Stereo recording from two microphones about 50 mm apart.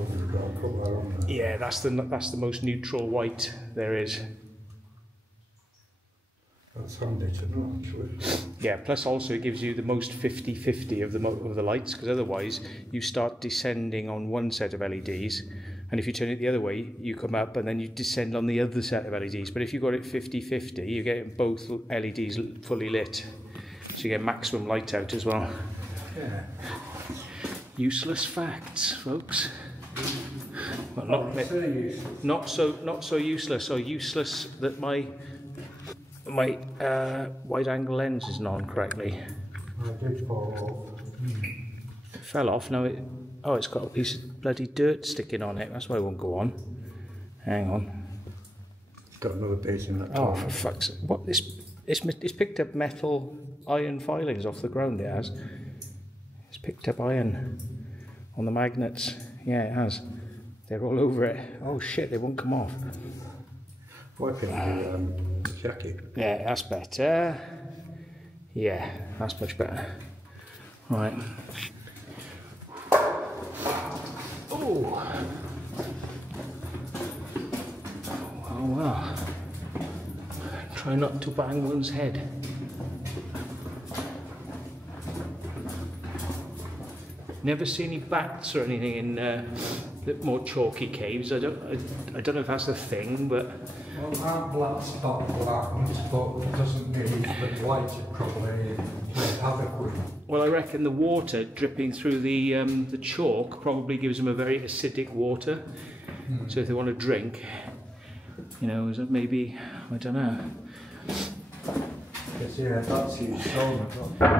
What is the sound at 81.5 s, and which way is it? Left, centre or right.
A man's voice, right.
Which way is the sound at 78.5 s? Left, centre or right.
Right.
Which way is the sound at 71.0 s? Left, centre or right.
Centre.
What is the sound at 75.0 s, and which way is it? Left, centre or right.
Speech, right.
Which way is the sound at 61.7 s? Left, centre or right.
Left.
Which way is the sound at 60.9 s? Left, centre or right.
Left.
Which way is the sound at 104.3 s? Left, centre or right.
Right.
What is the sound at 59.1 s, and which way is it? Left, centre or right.
Speech, left.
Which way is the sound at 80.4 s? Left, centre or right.
Centre.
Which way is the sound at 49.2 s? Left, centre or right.
Right.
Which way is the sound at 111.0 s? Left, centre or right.
Centre.